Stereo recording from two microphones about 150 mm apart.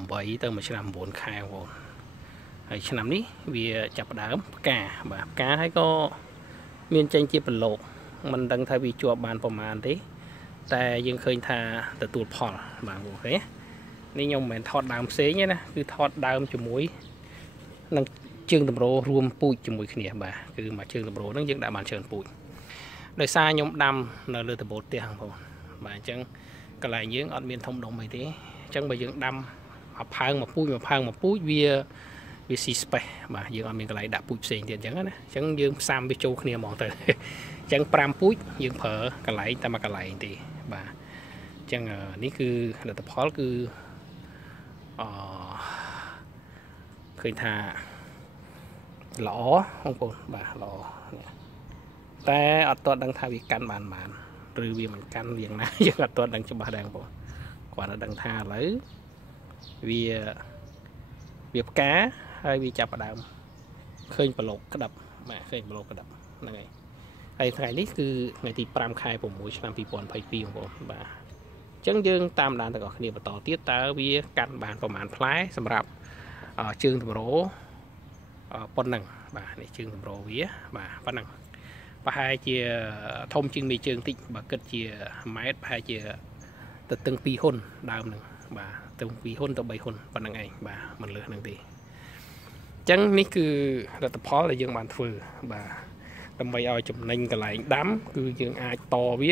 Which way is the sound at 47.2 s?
10° right (ahead or behind).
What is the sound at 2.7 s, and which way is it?
Speech, 10° right (ahead or behind).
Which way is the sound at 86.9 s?
15° right (ahead or behind).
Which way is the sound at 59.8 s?
20° right (ahead or behind).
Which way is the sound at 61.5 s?
15° right (ahead or behind).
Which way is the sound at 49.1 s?
15° right (ahead or behind).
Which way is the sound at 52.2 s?
20° right (ahead or behind).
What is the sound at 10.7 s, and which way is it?
Speech, 5° right (ahead or behind).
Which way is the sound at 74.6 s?
Centre (ahead or behind).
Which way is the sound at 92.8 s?
5° right (ahead or behind).